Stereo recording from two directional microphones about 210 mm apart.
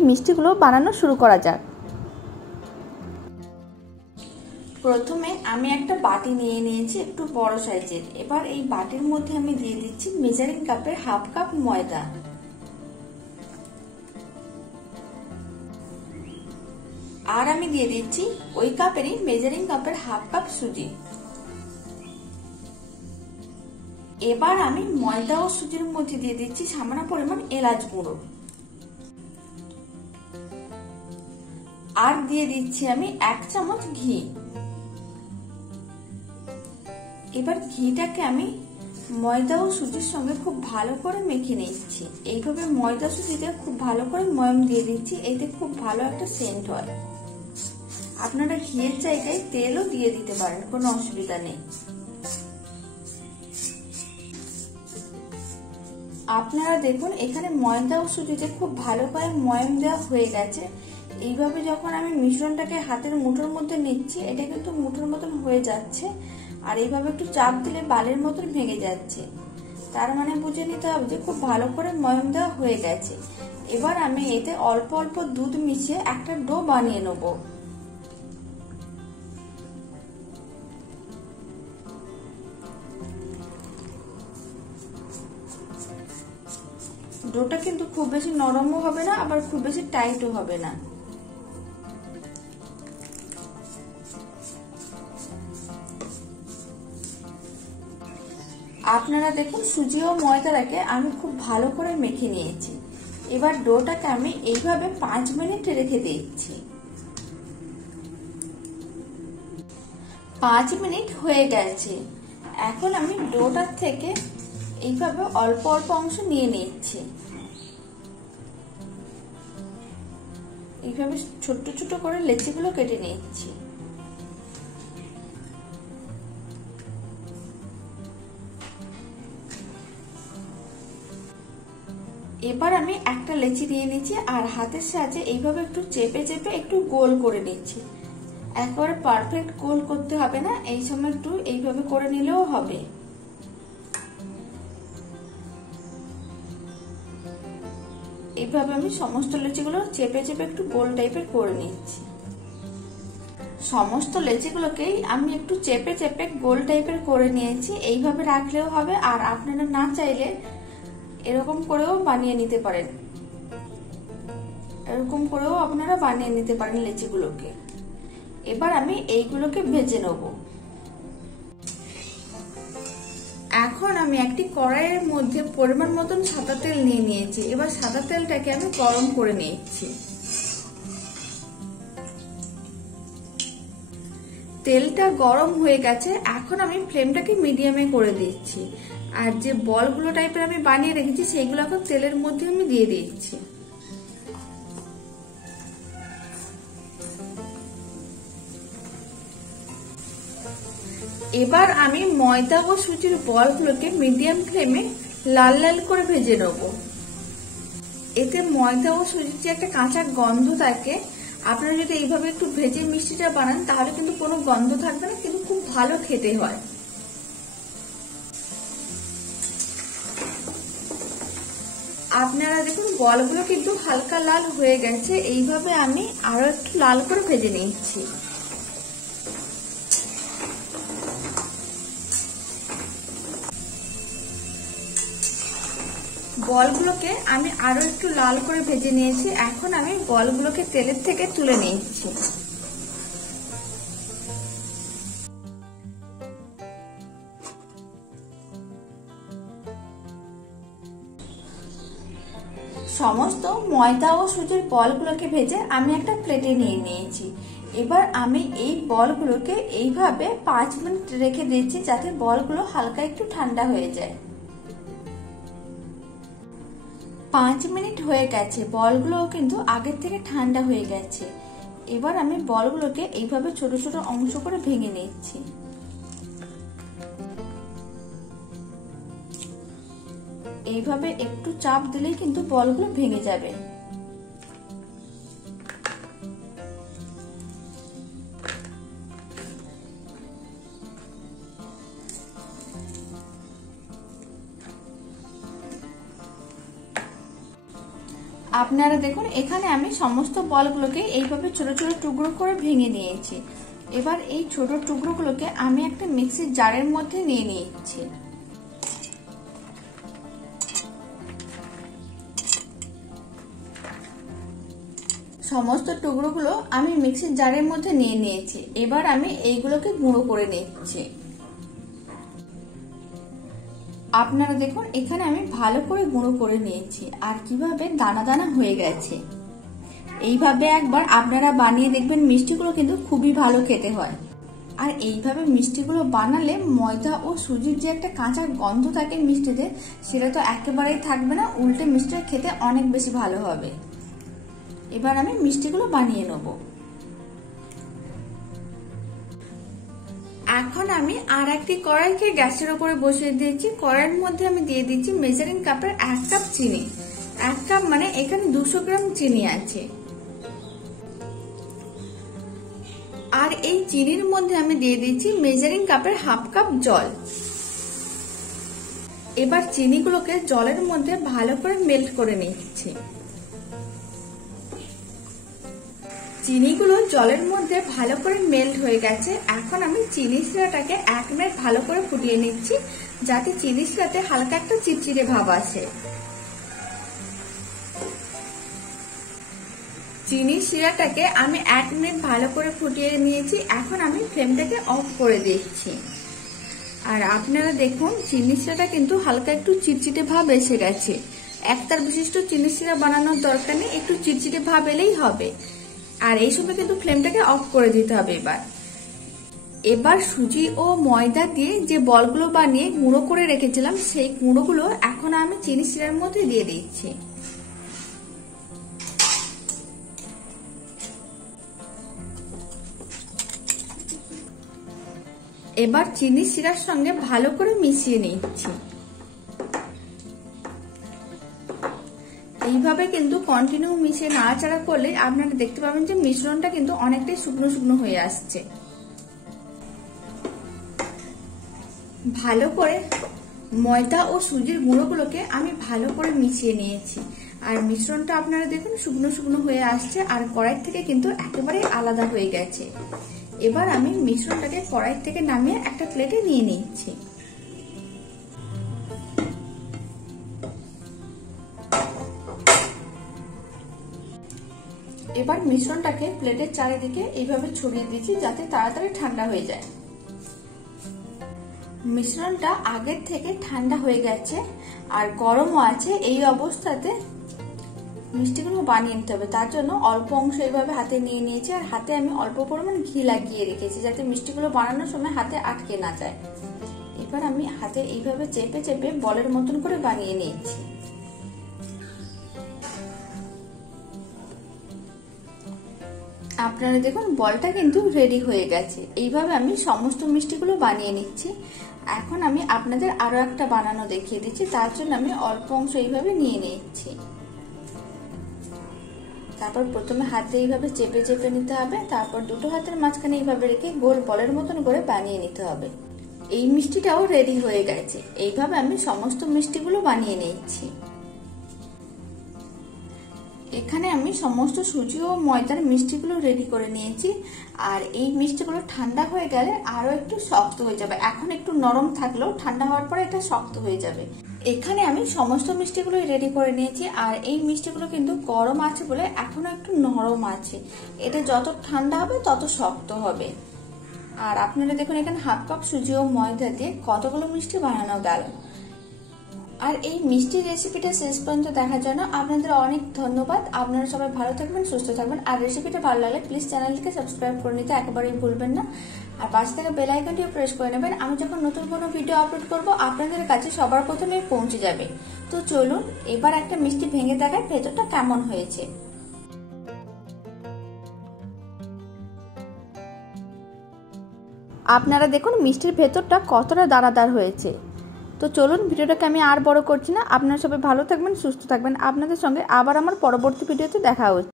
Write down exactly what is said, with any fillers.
মিষ্টিগুলো বানানো শুরু করা যাক। প্রথমে আমি একটা বাটি নিয়ে নিয়েছি একটু বড় সাইজের। এবার এই বাটির মধ্যে আমি দিয়ে দিচ্ছি মেজারিং কাপের হাফ কাপ ময়দা। আর আমি দিয়ে দিচ্ছি ওই কাপেরই মেজারিং কাপের হাফ কাপ সুজি। এবার আমি ময়দা ও সুজির মধ্যে দিয়ে দিচ্ছি সামান্য পরিমাণ এলাচ গুঁড়ো। আর দিয়ে দিচ্ছি আমি এক চামচ ঘি। এবার ঘিটাকে আমি ময়দা ও সুজির সঙ্গে খুব ভালো করে মেখে নিচ্ছি। এইভাবে ময়দা সুজিতে খুব ভালো করে ময়ম দিয়ে দিচ্ছি, এতে খুব ভালো একটা সেন্ট হয়। আপনারা ঘিয়ের জায়গায় তেলও দিয়ে দিতে পারেন, কোনো অসুবিধা নেই। আপনারা দেখুন এখানে ময়দা ও সুজিতে খুব ভালো করে ময়ম দেওয়া হয়ে গেছে। এইভাবে যখন আমি মিশ্রণটাকে হাতের মুঠোর মধ্যে নিচ্ছি, এটা কিন্তু মুঠোর মতন হয়ে যাচ্ছে। আর এইভাবে একটু চাপ দিলে বালের মতন ভেঙে যাচ্ছে, তার মানে বুঝে নিতে হবে যে খুব ভালো করে ময়ম দেওয়া হয়ে গেছে। এবার আমি এতে অল্প অল্প দুধ মিশিয়ে একটা ডো বানিয়ে নেব। ডোটা কিন্তু খুব বেশি নরমও হবে না, আবার খুব বেশি টাইটও হবে না। আপনারা দেখুন সুজি ও ময়দাটাকে আমি খুব ভালো করে মেখে নিয়েছি। এবার ডোটাকে আমি এইভাবে পাঁচ মিনিট রেখে দিচ্ছি। পাঁচ মিনিট হয়ে গেছে। এখন আমি ডোটার থেকে এইভাবে অল্প অল্প অংশ নিয়ে নিচ্ছি। এইভাবে ছোট ছোট করে লেচিগুলো কেটে নিচ্ছি। এবার আমি একটা লেচি দিয়ে নিচ্ছি আর হাতের সাহায্যে এইভাবে একটু চেপে চেপে একটু গোল করে নিচ্ছি। একেবারে পারফেক্ট গোল করতে হবে না, এই সময় একটু এইভাবে করে নিলেও হবে। এইভাবে আমি সমস্ত লেচিগুলো চেপে চেপে একটু গোল টাইপের করে নিচ্ছি। সমস্ত লেচিগুলোকেই আমি একটু চেপে চেপে গোল টাইপের করে নিয়েছি। এইভাবে রাখলেও হবে, আর আপনারা না চাইলে এরকম করেও বানিয়ে নিতে পারেন। এরকম করেও আপনারা বানিয়ে নিতে পারেন লেচিগুলোকে। এবার আমি এইগুলোকে ভেজে নেব। এখন আমি একটি কড়াইয়ের মধ্যে পরিমাণ মতন সাদা তেল নিয়ে নিয়েছি। এবার সাদা তেলটাকে আমি গরম করে নিয়েছি। তেলটা গরম হয়ে গেছে। এখন আমি ফ্লেমটাকে মিডিয়ামে করে দিচ্ছি। আর যে বলগুলো টাইপের আমি বানিয়ে রেখেছি সেইগুলো এখন তেলের মধ্যে আমি দিয়ে দিচ্ছি। এবার আমি ময়দা ও সুজির বলগুলোকে মিডিয়াম ফ্লেমে লাল লাল করে ভেজে নেব। এতে ময়দা ও সুজির যে একটা কাঁচা গন্ধ থাকে, আপনারা যদি এইভাবে একটু ভেজে মিষ্টিটা বানান তাহলে কিন্তু কোনো গন্ধ থাকবে না, কিন্তু খুব ভালো খেতে হয়। আপনারা দেখুন বলগুলো কিন্তু হালকা লাল হয়ে গেছে। এইভাবে আমি আরো একটু লাল করে ভেজে নিচ্ছি। বলগুলোকে আমি আরো একটু লাল করে ভেজে নিয়েছি। এখন আমি বলগুলোকে তেলের থেকে তুলে নিচ্ছি। সমস্ত ময়দা ও সুজির বলগুলোকে ভেজে আমি একটা প্লেটে নিয়ে নিয়েছি। এবার আমি এই বলগুলোকে এইভাবে পাঁচ মিনিট রেখে দিচ্ছি, যাতে বলগুলো হালকা একটু ঠান্ডা হয়ে যায়। পাঁচ মিনিট হয়ে গেছে, বলগুলো কিন্তু আগের থেকে ঠান্ডা হয়ে গেছে। এবার আমি বলগুলোকে এইভাবে ছোট ছোট অংশ করে ভেঙে নিচ্ছি। এইভাবে একটু চাপ দিলেই কিন্তু বলগুলো ভেঙে যাবে। আপনারা দেখুন এখানে আমি সমস্ত বলগুলোকে এইভাবে ছোট ছোট টুকরো করে ভেঙে নিয়েছি। এবার এই ছোট টুকরোগুলোকে আমি একটা মিক্সির জারের মধ্যে নিয়ে নিয়েছি। সমস্ত টুকরোগুলো আমি মিক্সির জারের মধ্যে নিয়ে নিয়েছি। এবার আমি এইগুলোকে গুঁড়ো করে নিচ্ছি। আপনারা দেখুন এখানে আমি ভালো করে গুঁড়ো করে নিয়েছি আর কিভাবে দানা দানা হয়ে গেছে। এইভাবে একবার আপনারা বানিয়ে দেখবেন, মিষ্টিগুলো কিন্তু খুবই ভালো খেতে হয়। আর এইভাবে মিষ্টিগুলো বানালে ময়দা ও সুজির যে একটা কাঁচা গন্ধ থাকে মিষ্টিতে, সেটা তো একেবারেই থাকবে না, উল্টে মিষ্টিটা খেতে অনেক বেশি ভালো হবে। এবার আমি মিষ্টিগুলো বানিয়ে নেব। এখন আমি আর একটি কড়াইকে গ্যাসের উপরে বসিয়ে দিয়েছি। কড়াইয়ের মধ্যে আমি দিয়ে দিচ্ছি মেজারিং কাপের এক কাপ চিনি। এক কাপ মানে এখানে দুশো গ্রাম চিনি আছে। আর এই চিনির মধ্যে আমি দিয়ে দিচ্ছি মেজারিং কাপের হাফ কাপ জল। এবার চিনিগুলোকে জলের মধ্যে ভালো করে মেল্ট করে নিচ্ছি। চিনিগুলো জলের মধ্যে ভালো করে মেল্ট হয়ে গেছে। এখন আমি চিনি শিরাটাকে এক মিনিট ভালো করে ফুটিয়ে নিচ্ছি, যাতে চিনি শিরাতে হালকা একটা চিটচিটে ভাব আসে। চিনি শিরাটাকে আমি এক মিনিট ভালো করে ফুটিয়ে নিয়েছি। এখন আমি ফ্লেমটাকে অফ করে দিচ্ছি। আর আপনারা দেখুন চিনি শিরাটা কিন্তু হালকা একটু চিটচিটে ভাব এসে গেছে। একতার বিশিষ্ট চিনি শিরা বানানোর দরকার নেই, একটু চিটচিটে ভাব এলেই হবে। আর এই সময় কিন্তু ফ্লেমটাকে অফ করে দিতে হবে। এবার এবার সুজি ও ময়দা দিয়ে যে বলগুলো বানিয়ে গুঁড়ো করে রেখেছিলাম, সেই গুঁড়োগুলো এখন আমি চিনি শিরার মধ্যে দিয়ে দিচ্ছি। এবার চিনি শিরার সঙ্গে ভালো করে মিশিয়ে নিচ্ছি। এইভাবে কিন্তু কন্টিনিউ মিশিয়ে নাড়াচাড়া করলে আপনারা দেখতে পাবেন যে মিশ্রণটা কিন্তু অনেকটাই শুকনো শুকনো হয়ে আসছে। ভালো করে ময়দা ও সুজির গুঁড়োগুলোকে আমি ভালো করে মিশিয়ে নিয়েছি। আর মিশ্রণটা আপনারা দেখুন শুকনো শুকনো হয়ে আসছে আর কড়াই থেকে কিন্তু একেবারে আলাদা হয়ে গেছে। এবার আমি মিশ্রণটাকে কড়াই থেকে নামিয়ে একটা প্লেটে নিয়ে নিচ্ছি। এবার মিশ্রণটাকে প্লেটের চারিদিকে এইভাবে ছড়িয়ে দিচ্ছি, যাতে তাড়াতাড়ি ঠান্ডা হয়ে যায়। মিশ্রণটা আগের থেকে ঠান্ডা হয়ে গেছে আর গরমও আছে। এই অবস্থাতে মিষ্টিগুলো বানিয়ে নিতে হবে। তার জন্য অল্প অংশ এইভাবে হাতে নিয়ে নিয়েছি আর হাতে আমি অল্প পরিমাণ ঘি লাগিয়ে রেখেছি, যাতে মিষ্টিগুলো বানানোর সময় হাতে আটকে না যায়। এবার আমি হাতে এইভাবে চেপে চেপে বলের মতন করে বানিয়ে নিয়েছি। আপনারা দেখুন বলটা কিন্তু রেডি হয়ে গেছে। এইভাবে আমি সমস্ত মিষ্টিগুলো বানিয়ে নিচ্ছি। এখন আমি আপনাদের আরো একটা বানানো দেখিয়ে দিচ্ছি। তার জন্য আমি অল্প অংশ এইভাবে নিয়ে নিচ্ছি। তারপর প্রথমে হাতে এইভাবে চেপে চেপে নিতে হবে, তারপর দুটো হাতের মাঝখানে এইভাবে রেখে গোল বলের মতন করে বানিয়ে নিতে হবে। এই মিষ্টিটাও রেডি হয়ে গেছে। এইভাবে আমি সমস্ত মিষ্টিগুলো বানিয়ে নিচ্ছি। এখানে আমি সমস্ত সুজি ও ময়দার মিষ্টিগুলো রেডি করে নিয়েছি। আর এই মিষ্টিগুলো ঠান্ডা হয়ে গেলে আরো একটু শক্ত হয়ে যাবে। এখন একটু নরম থাকলেও ঠান্ডা হওয়ার পরে এটা শক্ত হয়ে যাবে। এখানে আমি সমস্ত মিষ্টিগুলো রেডি করে নিয়েছি। আর এই মিষ্টিগুলো কিন্তু গরম আছে বলে এখনো একটু নরম আছে। এটা যত ঠান্ডা হবে তত শক্ত হবে। আর আপনারা দেখুন এখানে হাফ কাপ সুজি ও ময়দা দিয়ে কতগুলো মিষ্টি বানানো গেল। আর এই মিষ্টি রেসিপিটা শেষ পর্যন্ত দেখার জন্য আপনাদের অনেক ধন্যবাদ। আপনারা সবাই ভালো থাকবেন, সুস্থ থাকবেন। আর রেসিপিটা ভালো লাগলে প্লিজ চ্যানেলটিকে সাবস্ক্রাইব করে নিতে একেবারেই ভুলবেন না। আর পাশে থাকা বেল আইকনটিও প্রেস করে নেবেন। আমি যখন নতুন কোনো ভিডিও আপলোড করব আপনাদের কাছে সবার প্রথমে পৌঁছে যাবে। তো চলুন এবার একটা মিষ্টি ভেঙে দেখায় ভেতরটা কেমন হয়েছে। আপনারা দেখুন মিষ্টির ভেতরটা কতটা দানাদার হয়েছে। তো চলুন ভিডিওটাকে আমি আর বড় করছি না। আপনারা সবাই ভালো থাকবেন, সুস্থ থাকবেন। আপনাদের সঙ্গে আবার আমার পরবর্তী ভিডিওতে দেখা হচ্ছে।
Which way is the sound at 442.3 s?
45° left (ahead or behind).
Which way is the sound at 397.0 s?
50° left (ahead or behind).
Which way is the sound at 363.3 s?
50° left (ahead or behind).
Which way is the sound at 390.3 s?
50° left (ahead or behind).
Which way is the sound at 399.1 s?
45° left (ahead or behind).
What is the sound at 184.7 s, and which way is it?
A woman's voice, 50° left (ahead or behind).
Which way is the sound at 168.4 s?
25° left (ahead or behind).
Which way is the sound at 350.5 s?
40° left (ahead or behind).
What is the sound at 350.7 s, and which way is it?
A woman's voice, 40° left (ahead or behind).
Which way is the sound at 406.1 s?
50° left (ahead or behind).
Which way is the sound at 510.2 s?
20° left (ahead or behind).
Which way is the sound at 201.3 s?
45° left (ahead or behind).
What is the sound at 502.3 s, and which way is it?
A woman's voice, 20° left (ahead or behind).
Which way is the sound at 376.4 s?
50° left (ahead or behind).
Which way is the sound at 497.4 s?
15° left (ahead or behind).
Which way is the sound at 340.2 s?
15° left (ahead or behind).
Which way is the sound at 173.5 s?
50° left (ahead or behind).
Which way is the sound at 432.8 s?
45° left (ahead or behind).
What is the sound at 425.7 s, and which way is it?
A woman's voice, 50° left (ahead or behind).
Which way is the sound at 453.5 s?
45° left (ahead or behind).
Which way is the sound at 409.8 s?
45° left (ahead or behind).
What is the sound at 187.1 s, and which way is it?
A woman's voice, 50° left (ahead or behind).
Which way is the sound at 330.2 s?
25° left (ahead or behind).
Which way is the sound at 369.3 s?
50° left (ahead or behind).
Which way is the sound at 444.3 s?
45° left (ahead or behind).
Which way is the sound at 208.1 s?
50° left (ahead or behind).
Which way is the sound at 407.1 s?
50° left (ahead or behind).